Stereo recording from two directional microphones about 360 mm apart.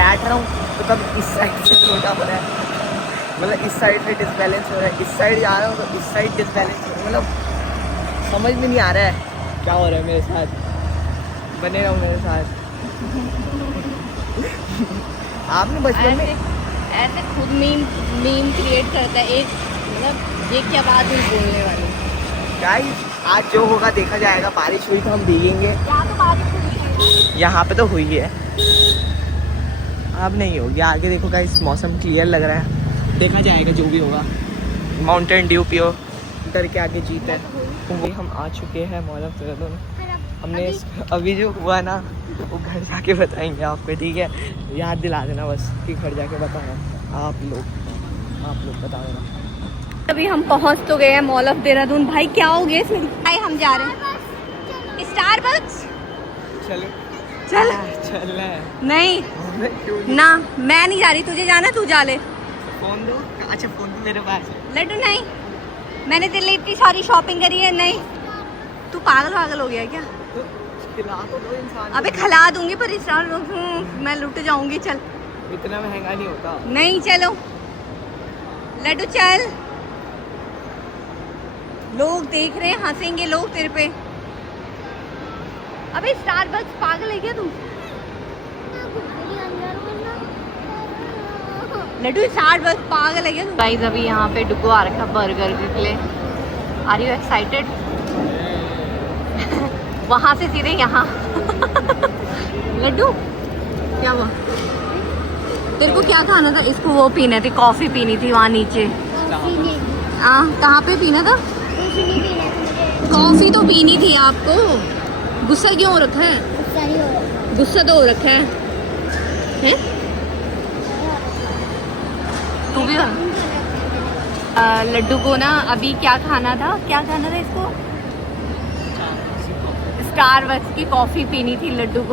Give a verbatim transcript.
बैठ रहा हूँ तो कब इस साइड से छोटा हो रहा है, मतलब इस साइड से डिसबैलेंस हो रहा है, इस साइड जा रहा हूँ तो इस साइड डिसबैलेंस हो रहा है, मतलब समझ में नहीं आ रहा है क्या हो रहा है मेरे साथ। बने रहो मेरे साथ। आपने बचपन में ऐसे खुद मीम मीम क्रिएट करता है एक, मतलब ये क्या बात हुई बोलने वाली। गाइस आज जो होगा देखा जाएगा। बारिश हुई तो हम भीगेंगे। यहाँ तो बारिश हुई, यहाँ पे तो हुई है, अब नहीं होगी। आगे देखो गाइस मौसम क्लियर लग रहा है, देखा जाएगा जो भी होगा। माउंटेन ड्यू पियो, डर के आगे जीत है। तो वही हम आ चुके हैं मॉल ऑफ देहरादून। हमने अभी जो हुआ ना वो घर जाके बताएंगे आपको, ठीक है? याद दिला देना बस कि घर जाके बताना आप लोग आप लोग बता देना। अभी हम पहुंच तो गए हैं मॉल ऑफ देहरादून। भाई क्या हो गया इसमें? भाई हम जा रहे हैं स्टारबक्स। चलो चल चल नहीं ना, मैं नहीं जा रही, तुझे जाना तू जा ले। फोन दो। अच्छा फोन तो मेरे पास है। लड्डू नहीं, मैंने तेरे लिए इतनी सारी शॉपिंग करी है। नहीं तू पागल पागल हो गया क्या? तो खिला तो दो इंसान। अबे खिला दूंगी पर इस मैं लुट जाऊंगी। चल इतना महंगा नहीं होता। नहीं चलो लड्डू चल, लोग देख रहे हैं, हंसेंगे लोग तेरे पे। अबे स्टारबक्स पागल है क्या तू? लड्डू स्टारबक्स पागल है क्या तू? गाइस अभी यहाँ पे डुगो आ रखा बर्गर के लिए। Are you excited? वहाँ से सीधे यहाँ। लड्डू क्या हुआ? तेरे को क्या खाना था? इसको वो पीना थी, कॉफी पीनी थी वहाँ नीचे। हाँ कहाँ पे पीना था? कॉफी तो पीनी थी आपको। गुस्सा क्यों हो रखा है? गुस्सा तो हो रखा है, है? तू भी आ, लड्डू को ना अभी क्या खाना था? क्या खाना था इसको? स्टारबक्स की कॉफी पीनी थी लड्डू को।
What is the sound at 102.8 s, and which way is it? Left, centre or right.
Speech, centre.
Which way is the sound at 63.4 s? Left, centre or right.
Left.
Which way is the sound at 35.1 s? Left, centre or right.
Centre.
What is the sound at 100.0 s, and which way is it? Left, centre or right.
A woman's voice, centre.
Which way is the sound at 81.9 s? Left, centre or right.
Centre.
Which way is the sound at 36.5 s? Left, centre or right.
Centre.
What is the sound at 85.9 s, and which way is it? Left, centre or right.
A woman's voice, centre.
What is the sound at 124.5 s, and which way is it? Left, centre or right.
A woman's voice, centre.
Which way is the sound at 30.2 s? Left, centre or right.
Centre.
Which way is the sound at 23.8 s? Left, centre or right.
Centre.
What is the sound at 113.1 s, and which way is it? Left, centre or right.
Speech, centre.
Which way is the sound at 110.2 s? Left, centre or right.
Centre.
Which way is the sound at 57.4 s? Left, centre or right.
Centre.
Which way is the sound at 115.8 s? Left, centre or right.
Centre.